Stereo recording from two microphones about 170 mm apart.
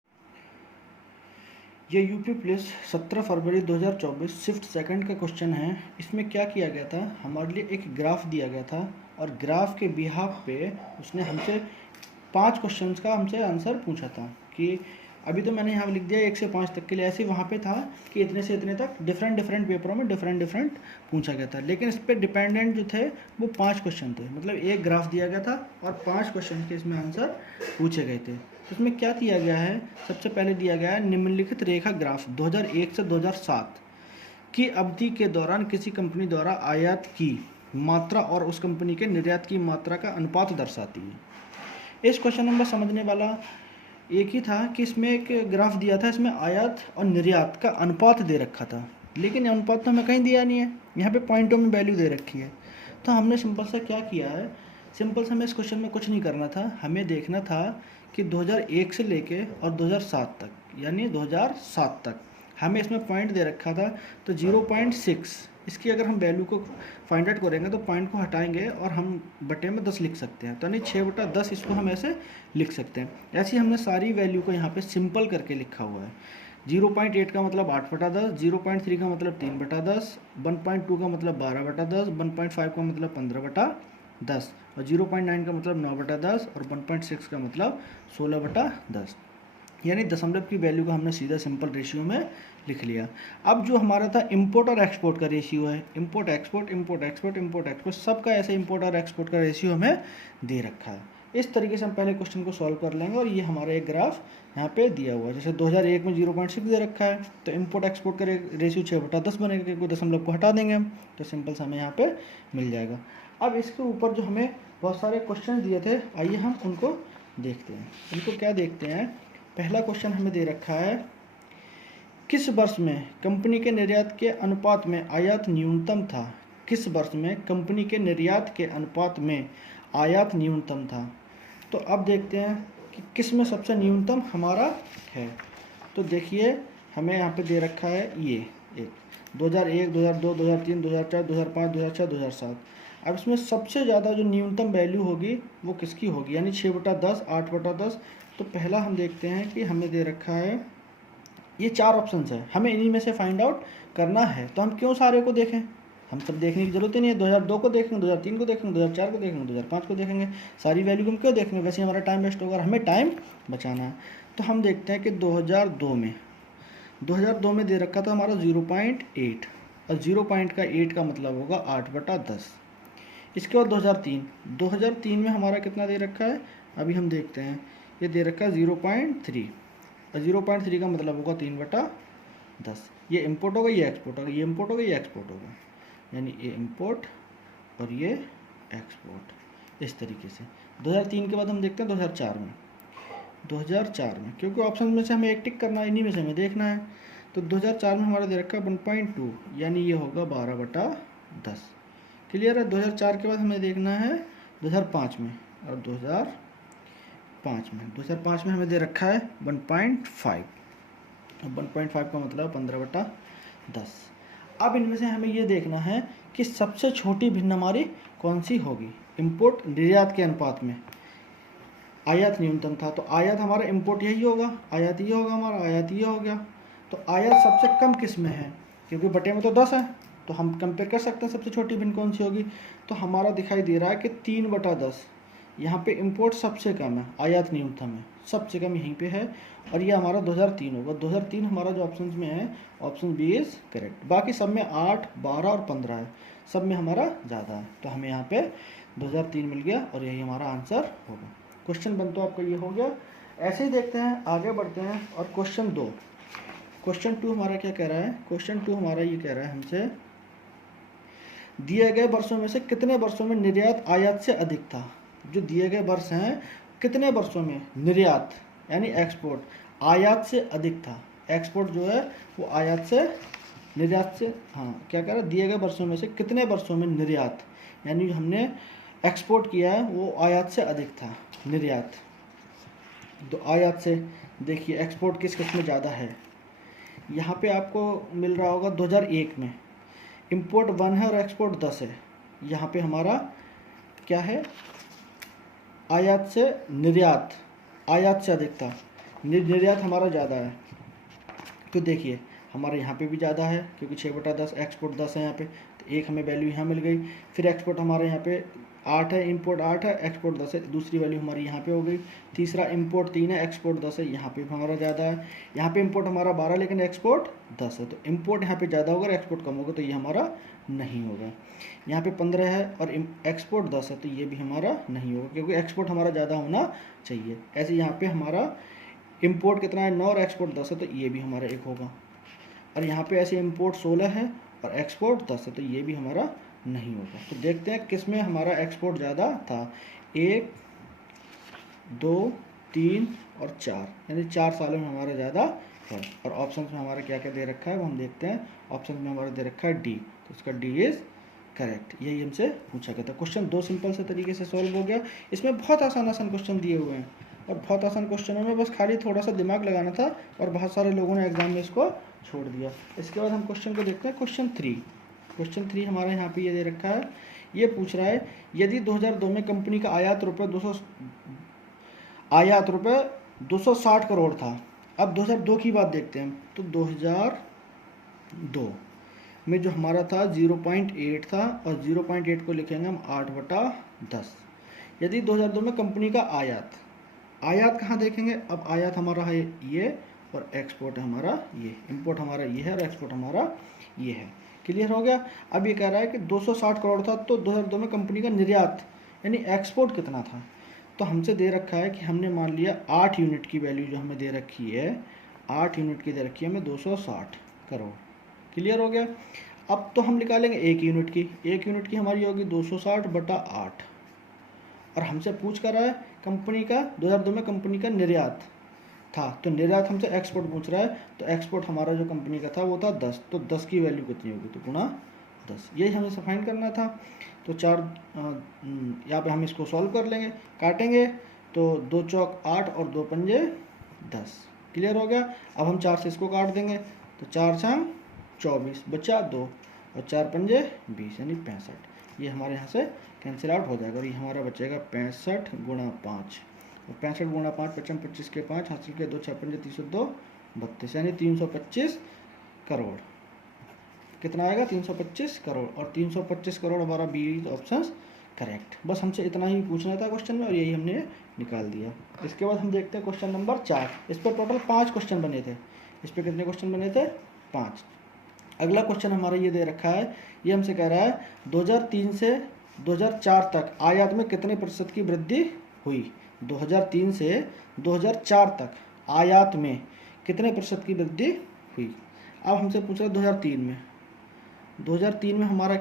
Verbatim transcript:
ये UP police सत्रह फरवरी दो हज़ार चौबीस शिफ्ट सेकंड का क्वेश्चन है। इसमें क्या किया गया था, हमारे लिए एक ग्राफ दिया गया था और ग्राफ के बिहाफ पे उसने हमसे पांच क्वेश्चंस का हमसे आंसर पूछा था कि अभी तो मैंने यहाँ लिख दिया एक से पाँच तक के लिए, ऐसे वहाँ पे था कि इतने से इतने तक डिफरेंट डिफरेंट पेपरों में डिफरेंट डिफरेंट पूछा गया था, लेकिन इस पर डिपेंडेंट जो थे वो पांच क्वेश्चन थे। मतलब एक ग्राफ दिया गया था और पांच क्वेश्चन के इसमें आंसर पूछे गए थे। तो इसमें क्या दिया गया है, सबसे पहले दिया गया है निम्नलिखित रेखा ग्राफ दो हज़ार एक से दो हज़ार सात की अवधि के दौरान किसी कंपनी द्वारा आयात की मात्रा और उस कंपनी के निर्यात की मात्रा का अनुपात दर्शाती है। इस क्वेश्चन नंबर समझने वाला एक ही था कि इसमें एक ग्राफ दिया था, इसमें आयात और निर्यात का अनुपात दे रखा था, लेकिन अनुपात तो हमें कहीं दिया नहीं है, यहाँ पे पॉइंटों में वैल्यू दे रखी है। तो हमने सिंपल सा क्या किया है, सिंपल सा हमें इस क्वेश्चन में कुछ नहीं करना था, हमें देखना था कि दो हज़ार एक से लेके और दो हज़ार सात तक यानी दो हज़ार सात तक हमें इसमें पॉइंट दे रखा था। तो ज़ीरो पॉइंट सिक्स इसकी अगर हम वैल्यू को फाइंड आउट करेंगे तो पॉइंट को हटाएंगे और हम बटे में दस लिख सकते हैं, तो यानी छः बटा दस इसको हम ऐसे लिख सकते हैं। ऐसे हमने सारी वैल्यू को यहाँ पे सिंपल करके लिखा हुआ है। ज़ीरो पॉइंट एट का मतलब आठ बटा दस, ज़ीरो पॉइंट थ्री का मतलब तीन बटा दस, वन पॉइंट टू का मतलब बारह बटा दस, वन पॉइंट फाइव का मतलब पंद्रह बटा दस और ज़ीरो पॉइंट नाइन का मतलब नौ बटा दस और वन पॉइंट सिक्स का मतलब सोलह बटा दस। यानी दशमलव की वैल्यू को हमने सीधा सिंपल रेशियो में लिख लिया। अब जो हमारा था इंपोर्ट और एक्सपोर्ट का रेशियो है, import export import export import export सबका ऐसे इंपोर्ट और एक्सपोर्ट का रेशियो हमें दे रखा है। इस तरीके से हम पहले क्वेश्चन को सॉल्व कर लेंगे और ये हमारा एक ग्राफ यहाँ पे दिया हुआ है। जैसे दो हज़ार एक में ज़ीरो पॉइंट सिक्स दे रखा है तो इंपोर्ट एक्सपोर्ट का रेशियो छः बटा दस बनेगा, क्योंकि दशमलव को हटा देंगे हम तो सिंपल से हमें यहाँ पे मिल जाएगा। अब इसके ऊपर जो हमें बहुत सारे क्वेश्चन दिए थे, आइए हम उनको देखते हैं। उनको क्या देखते हैं, पहला क्वेश्चन हमें दे रखा है, किस वर्ष में कंपनी के निर्यात के अनुपात में आयात न्यूनतम था। किस वर्ष में कंपनी के निर्यात के अनुपात में आयात न्यूनतम था। तो अब देखते हैं कि किस में सबसे न्यूनतम हमारा है। तो देखिए हमें यहाँ पे दे रखा है ये एक दो हज़ार एक, दो हज़ार दो, दो हज़ार तीन, दो हज़ार चार, दो हज़ार पाँच, दो हज़ार छः, दो हज़ार सात। अब इसमें सबसे ज़्यादा जो न्यूनतम वैल्यू होगी वो किसकी होगी, यानी छः बटा दस, आठ बटा दस। तो पहला हम देखते हैं कि हमें दे रखा है, ये चार ऑप्शंस है, हमें इन्हीं में से फाइंड आउट करना है। तो हम क्यों सारे को देखें, हम सब देखने की जरूरत ही नहीं है। दो हज़ार दो को देखेंगे, दो हज़ार तीन को देखेंगे, दो हज़ार चार को देखेंगे, दो हज़ार पाँच को देखेंगे, सारी वैल्यू को हम क्यों देखेंगे, वैसे हमारा टाइम वेस्ट होगा, हमें टाइम बचाना है। तो हम देखते हैं कि दो हज़ार दो में दो हज़ार दो में दे रखा था हमारा ज़ीरो पॉइंट एट और ज़ीरो पॉइंट का एट का मतलब होगा आठ बटा दस। इसके बाद दो हज़ार तीन दो हज़ार तीन में हमारा कितना दे रखा है, अभी हम देखते हैं, ये दे रखा है ज़ीरो पॉइंट थ्री और ज़ीरो पॉइंट थ्री का मतलब होगा तीन बटा दस। ये इंपोर्ट होगा, ये एक्सपोर्ट होगा, ये इंपोर्ट होगा, ये एक्सपोर्ट होगा, यानी ये इंपोर्ट और ये एक्सपोर्ट। इस तरीके से दो हज़ार तीन के बाद हम देखते हैं दो हज़ार चार में दो हज़ार चार में क्योंकि ऑप्शन में से हमें एक टिक करना है, इन्हीं में से हमें देखना है। तो दो हज़ार चार में हमारा दे रखा है वन पॉइंट टू, यानी ये होगा बारह बटा दस। क्लियर है। दो हज़ार चार के बाद हमें देखना है दो हज़ार पाँच में और दो हज़ार पाँच में दो हज़ार पाँच में हमें दे रखा है वन पॉइंट फाइव। अब वन पॉइंट फाइव का मतलब पंद्रह बटा दस। अब इनमें से हमें ये देखना है कि सबसे छोटी भिन्न हमारी कौन सी होगी। इंपोर्ट निर्यात के अनुपात में आयात न्यूनतम था, तो आयात हमारा इंपोर्ट यही होगा, आयात ये होगा हमारा, आयात ये हो गया। तो आयात सबसे कम किस में है, क्योंकि बटे में तो दस है, तो हम कंपेयर कर सकते हैं सबसे छोटी भिन्न कौन सी होगी। तो हमारा दिखाई दे रहा है कि तीन बटा दस, यहाँ पे इंपोर्ट सबसे कम है, आयात न्यूनतम है, सबसे कम यहीं पे है, और ये हमारा दो हज़ार तीन होगा। दो हज़ार तीन हमारा जो ऑप्शन में है, ऑप्शन बी इज़ करेक्ट। बाकी सब में आठ, बारह और पंद्रह है, सब में हमारा ज़्यादा है, तो हमें यहाँ पे दो हज़ार तीन मिल गया और यही हमारा आंसर होगा। क्वेश्चन वन तो आपका ये हो गया। ऐसे ही देखते हैं, आगे बढ़ते हैं और क्वेश्चन दो। क्वेश्चन टू हमारा क्या कह रहा है, क्वेश्चन टू हमारा ये कह रहा है हमसे दिए गए वर्षों में से कितने वर्षों में निर्यात आयात से अधिक था। जो दिए गए वर्ष हैं कितने वर्षों में निर्यात यानी एक्सपोर्ट आयात से अधिक था। एक्सपोर्ट जो है वो आयात से निर्यात से हाँ क्या कह रहा है, दिए गए वर्षों में से कितने वर्षों में निर्यात यानी हमने एक्सपोर्ट किया है वो आयात से अधिक था। निर्यात तो आयात से देखिए एक्सपोर्ट किस किस में ज़्यादा है। यहाँ पे आपको मिल रहा होगा दो हज़ार एक में इंपोर्ट वन है और एक्सपोर्ट दस है। यहाँ पे हमारा क्या है, आयात से निर्यात आयात से अधिक था, निर्यात हमारा ज़्यादा है। तो देखिए हमारे यहाँ पे भी ज़्यादा है क्योंकि छः बटा दस एक्सपोर्ट दस है यहाँ पे, तो एक हमें वैल्यू यहाँ मिल गई। फिर एक्सपोर्ट हमारे यहाँ पे आठ है, इंपोर्ट आठ है, एक्सपोर्ट दस है, दूसरी वैल्यू हमारी यहाँ पे हो गई। तीसरा इंपोर्ट तीन है, एक्सपोर्ट दस है, यहाँ पे भी हमारा ज़्यादा है। यहाँ पे इंपोर्ट हमारा बारह लेकिन एक्सपोर्ट दस है, तो इंपोर्ट यहाँ पे ज़्यादा होगा और एक्सपोर्ट कम होगा, तो ये हमारा नहीं होगा। यहाँ पे पंद्रह है और एक्सपोर्ट दस है, तो ये भी हमारा नहीं होगा क्योंकि एक्सपोर्ट हमारा ज़्यादा होना चाहिए। ऐसे यहाँ पे हमारा इंपोर्ट कितना है, नौ और एक्सपोर्ट दस है, तो ये भी हमारा एक होगा। और यहाँ पे ऐसे इंपोर्ट सोलह है और एक्सपोर्ट दस है, तो ये भी हमारा नहीं होगा। तो देखते हैं किस में हमारा एक्सपोर्ट ज़्यादा था। एक, दो, तीन और चार, यानी चार सालों में हमारा ज़्यादा है। और ऑप्शन में हमारा क्या क्या दे रखा है वो हम देखते हैं। ऑप्शन में हमारा दे रखा है डी, तो इसका डी इज़ करेक्ट। यही हमसे पूछा गया था। क्वेश्चन दो सिंपल से तरीके से सॉल्व हो गया। इसमें बहुत आसान आसान क्वेश्चन दिए हुए हैं और बहुत आसान क्वेश्चनों में बस खाली थोड़ा सा दिमाग लगाना था और बहुत सारे लोगों ने एग्जाम में इसको छोड़ दिया। इसके बाद हम क्वेश्चन को देखते हैं। क्वेश्चन थ्री क्वेश्चन थ्री हमारे यहाँ पे ये दे रखा है। ये पूछ रहा है यदि दो हज़ार दो में कंपनी का आयात रुपये दो सौ आयात रुपये दो सौ साठ करोड़ था। अब दो हज़ार दो की बात देखते हैं। तो दो हज़ार दो में जो हमारा था ज़ीरो पॉइंट एट था और ज़ीरो पॉइंट एट को लिखेंगे हम आठ बटा दस। यदि दो हज़ार दो में कंपनी का आयात आयात कहाँ देखेंगे, अब आयात हमारा है ये और एक्सपोर्ट हमारा ये, इंपोर्ट हमारा ये है और एक्सपोर्ट हमारा ये है। क्लियर हो गया। अब ये कह रहा है कि दो सौ साठ करोड़ था, तो दो हज़ार दो में कंपनी का निर्यात यानी एक्सपोर्ट कितना था। तो हमसे दे रखा है कि हमने मान लिया आठ यूनिट की वैल्यू जो हमें दे रखी है, आठ यूनिट की दे रखी है हमें दो सौ साठ करोड़। क्लियर हो गया। अब तो हम निकालेंगे एक यूनिट की। एक यूनिट की हमारी होगी दो सौ साठ बटा आठ। और हमसे पूछ कर रहा है कंपनी का दो हज़ार दो में कंपनी का निर्यात था, तो निर्यात हमसे एक्सपोर्ट पूछ रहा है। तो एक्सपोर्ट हमारा जो कंपनी का था वो था दस, तो दस की वैल्यू कितनी होगी, तो गुणा दस। यही हमें फाइंड करना था। तो चार यहाँ पे हम इसको सॉल्व कर लेंगे, काटेंगे तो दो चौक आठ और दो पंजे दस। क्लियर हो गया। अब हम चार से इसको काट देंगे तो चार छंग चौबीस, बचा दो और चार पंजे बीस यानी पैंसठ। ये हमारे यहाँ से कैंसिल आउट हो जाएगा और ये हमारा बचेगा पैंसठ गुणा पाँच। और पैंसठ गुणा पाँच पचपन पच्चीस के पाँच हासिल के दो छप्पन तीन सौ दो बत्तीस यानी तीन सौ पच्चीस करोड़। कितना आएगा, तीन सौ पच्चीस करोड़। और तीन सौ पच्चीस करोड़ हमारा बी ऑप्शन करेक्ट। बस हमसे इतना ही पूछना था क्वेश्चन में और यही हमने निकाल दिया। इसके बाद हम देखते हैं क्वेश्चन नंबर चार। इस पर टोटल पाँच क्वेश्चन बने थे। इस पर कितने क्वेश्चन बने थे, पाँच। अगला क्वेश्चन हमारा ये दे रखा है। ये हमसे कह रहा है दो हज़ार तीन से दो हज़ार चार तक आयात में कितने प्रतिशत की वृद्धि हुई। दो हज़ार तीन से दो हज़ार चार तक आयात में कितने प्रतिशत की वृद्धि हुई। अब हमसे पूछ रहा है दो हज़ार तीन में। दो हज़ार तीन में हमारा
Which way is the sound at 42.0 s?
50° left (ahead or behind).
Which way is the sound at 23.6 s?
50° left (ahead or behind).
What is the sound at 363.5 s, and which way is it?
Speech, 35° left (ahead or behind).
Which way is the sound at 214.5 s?
50° left (ahead or behind).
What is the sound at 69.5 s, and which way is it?
Speech, 75° left (ahead or behind).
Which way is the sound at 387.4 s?
60° left (ahead or behind).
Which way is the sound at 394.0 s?
45° left (ahead or behind).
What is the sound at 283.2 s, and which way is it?
Speech, 40° left (ahead or behind).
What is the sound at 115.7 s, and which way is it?
Speech, 35° left (ahead or behind).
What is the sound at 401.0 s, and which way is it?
Speech, 50° left (ahead or behind).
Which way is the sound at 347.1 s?
45° left (ahead or behind).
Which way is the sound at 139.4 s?
45° left (ahead or behind).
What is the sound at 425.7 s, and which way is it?
Speech, 45° left (ahead or behind).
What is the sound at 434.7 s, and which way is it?
Speech, 45° left (ahead or behind).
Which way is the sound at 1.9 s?
45° left (ahead or behind).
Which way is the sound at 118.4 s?
45° left (ahead or behind).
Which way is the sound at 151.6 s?
45° left (ahead or behind).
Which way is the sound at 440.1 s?
50° left (ahead or behind).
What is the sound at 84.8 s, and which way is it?
Speech, 60° left (ahead or behind).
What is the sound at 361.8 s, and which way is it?
Speech, 35° left (ahead or behind).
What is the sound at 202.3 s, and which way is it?
Speech, 50° left (ahead or behind).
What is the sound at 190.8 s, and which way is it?
Speech, 45° left (ahead or behind).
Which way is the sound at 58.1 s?
65° left (ahead or behind).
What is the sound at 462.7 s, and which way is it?
Speech, 30° left (ahead or behind).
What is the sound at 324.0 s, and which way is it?
Speech, 45° left (ahead or behind).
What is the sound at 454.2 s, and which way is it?
Speech, 45° left (ahead or behind).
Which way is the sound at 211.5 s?
55° left (ahead or behind).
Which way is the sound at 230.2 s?
25° left (ahead or behind).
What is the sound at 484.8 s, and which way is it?
Speech, 55° left (ahead or behind).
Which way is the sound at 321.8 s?
45° left (ahead or behind).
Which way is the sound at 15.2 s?
50° left (ahead or behind).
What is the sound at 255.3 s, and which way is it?
Speech, 30° left (ahead or behind).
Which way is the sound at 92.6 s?
60° left (ahead or behind).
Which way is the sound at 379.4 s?
60° left (ahead or behind).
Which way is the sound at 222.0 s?
45° left (ahead or behind).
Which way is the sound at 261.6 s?
45° left (ahead or behind).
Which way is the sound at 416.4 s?
50° left (ahead or behind).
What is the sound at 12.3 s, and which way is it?
Speech, 40° left (ahead or behind).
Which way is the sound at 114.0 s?
40° left (ahead or behind).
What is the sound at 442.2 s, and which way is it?
Speech, 50° left (ahead or behind).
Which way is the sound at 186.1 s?
50° left (ahead or behind).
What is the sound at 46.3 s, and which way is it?
A woman's voice, 45° left (ahead or behind).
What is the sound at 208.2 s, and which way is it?
Speech, 90° left.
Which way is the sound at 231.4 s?
45° left (ahead or behind).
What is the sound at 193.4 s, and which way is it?
Speech, 50° left (ahead or behind).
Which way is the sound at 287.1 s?
40° left (ahead or behind).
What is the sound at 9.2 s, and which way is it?
Speech, 30° left (ahead or behind).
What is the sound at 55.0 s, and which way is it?
Speech, 50° left (ahead or behind).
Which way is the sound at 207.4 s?
55° left (ahead or behind).